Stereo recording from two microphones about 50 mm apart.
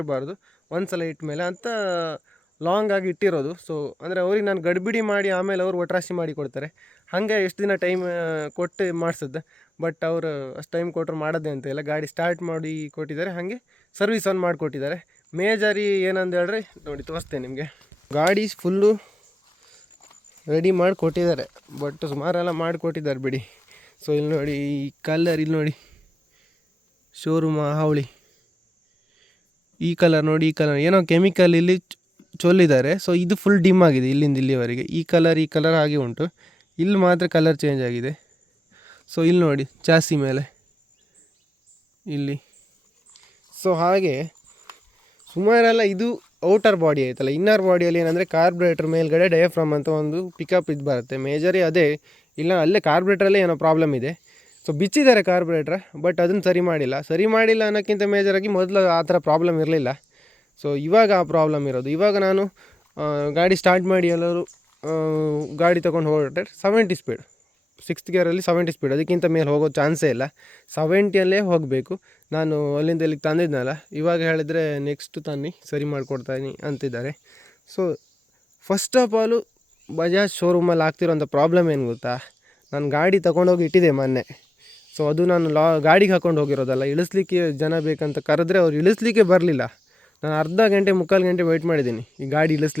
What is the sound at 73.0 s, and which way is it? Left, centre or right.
Speech, centre.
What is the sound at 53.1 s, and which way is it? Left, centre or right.
Speech, centre.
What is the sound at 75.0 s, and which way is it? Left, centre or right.
Speech, right.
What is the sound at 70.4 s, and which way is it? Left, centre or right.
Speech, left.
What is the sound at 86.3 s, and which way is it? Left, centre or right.
Speech, centre.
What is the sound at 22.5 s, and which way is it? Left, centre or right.
Speech, left.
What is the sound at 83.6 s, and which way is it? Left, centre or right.
Speech, left.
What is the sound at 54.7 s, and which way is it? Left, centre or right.
Speech, left.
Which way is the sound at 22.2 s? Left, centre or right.
Left.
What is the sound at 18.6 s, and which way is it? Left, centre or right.
Speech, centre.